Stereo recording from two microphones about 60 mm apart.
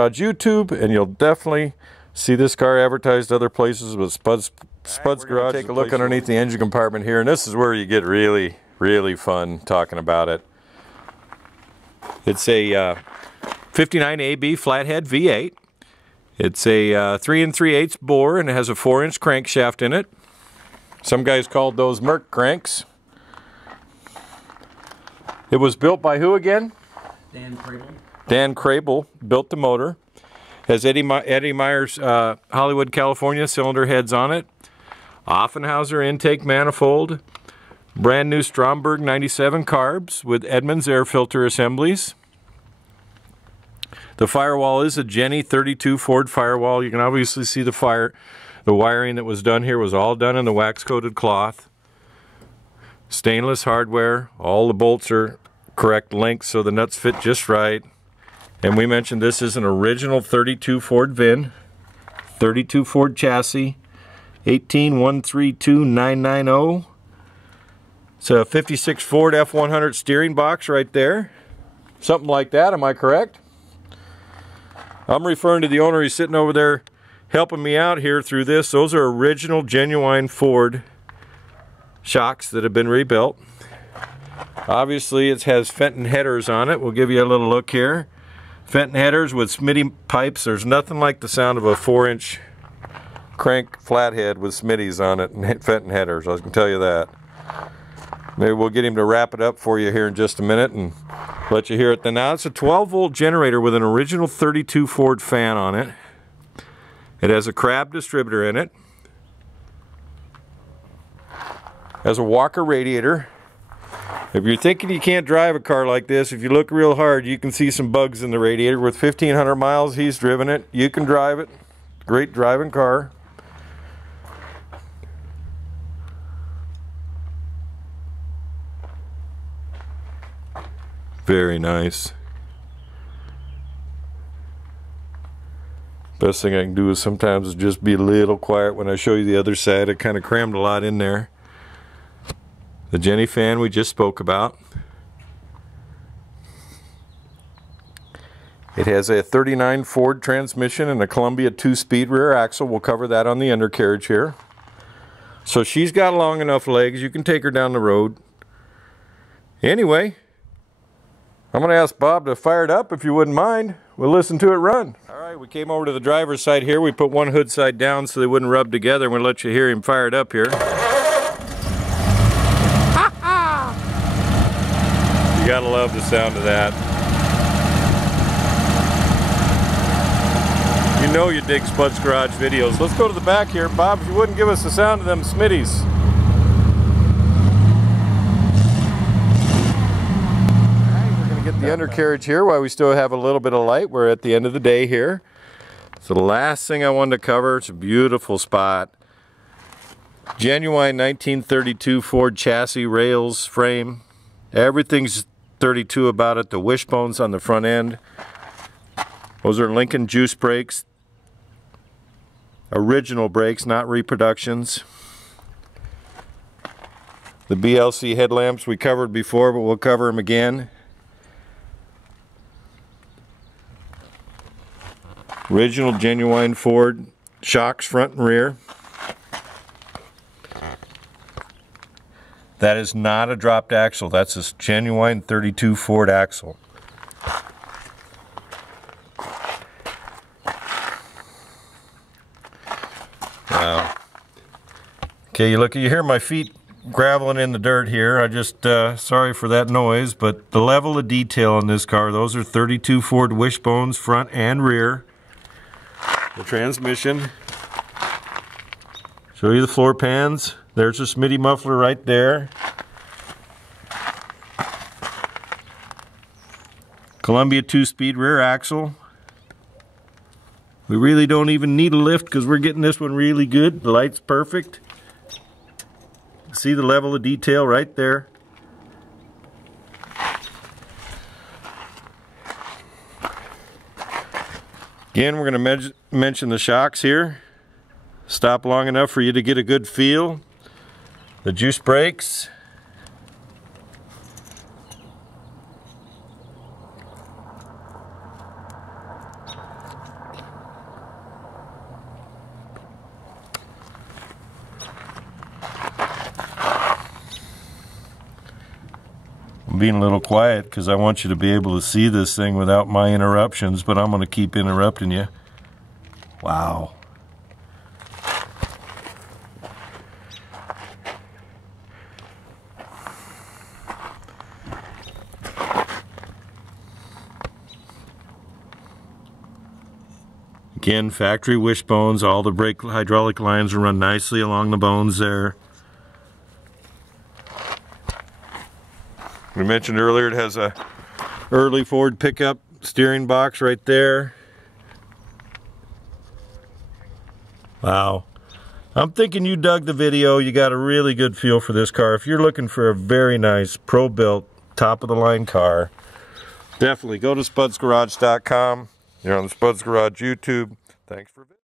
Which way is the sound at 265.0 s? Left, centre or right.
Left.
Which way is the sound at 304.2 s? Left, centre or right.
Left.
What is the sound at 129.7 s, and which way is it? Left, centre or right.
Walk, centre.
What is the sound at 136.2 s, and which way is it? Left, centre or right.
Speech, centre.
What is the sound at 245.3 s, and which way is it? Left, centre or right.
Speech, centre.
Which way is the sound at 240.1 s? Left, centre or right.
Right.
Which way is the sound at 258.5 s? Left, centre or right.
Left.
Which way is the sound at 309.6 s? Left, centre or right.
Centre.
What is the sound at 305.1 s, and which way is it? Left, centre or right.
Walk, centre.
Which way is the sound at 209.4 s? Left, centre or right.
Centre.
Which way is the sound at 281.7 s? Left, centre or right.
Centre.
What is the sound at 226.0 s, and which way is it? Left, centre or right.
Speech, centre.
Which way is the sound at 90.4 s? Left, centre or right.
Centre.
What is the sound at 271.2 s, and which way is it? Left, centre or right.
Speech, centre.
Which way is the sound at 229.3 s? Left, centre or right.
Left.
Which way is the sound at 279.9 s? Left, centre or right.
Left.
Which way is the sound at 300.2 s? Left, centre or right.
Left.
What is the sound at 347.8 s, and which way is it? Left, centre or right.
Speech, centre.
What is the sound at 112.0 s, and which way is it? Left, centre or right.
Speech, centre.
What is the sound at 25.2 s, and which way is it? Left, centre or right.
Speech, centre.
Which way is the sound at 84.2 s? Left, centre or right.
Centre.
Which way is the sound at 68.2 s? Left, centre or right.
Centre.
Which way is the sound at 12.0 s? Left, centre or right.
Centre.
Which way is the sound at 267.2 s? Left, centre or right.
Centre.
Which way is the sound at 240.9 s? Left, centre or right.
Centre.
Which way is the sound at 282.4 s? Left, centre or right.
Centre.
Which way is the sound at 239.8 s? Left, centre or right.
Right.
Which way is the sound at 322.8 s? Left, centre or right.
Centre.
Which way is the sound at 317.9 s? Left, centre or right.
Right.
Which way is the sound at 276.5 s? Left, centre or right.
Centre.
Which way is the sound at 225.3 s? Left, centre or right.
Centre.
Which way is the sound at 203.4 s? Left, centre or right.
Centre.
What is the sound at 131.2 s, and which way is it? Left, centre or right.
Speech, centre.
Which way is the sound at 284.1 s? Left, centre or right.
Centre.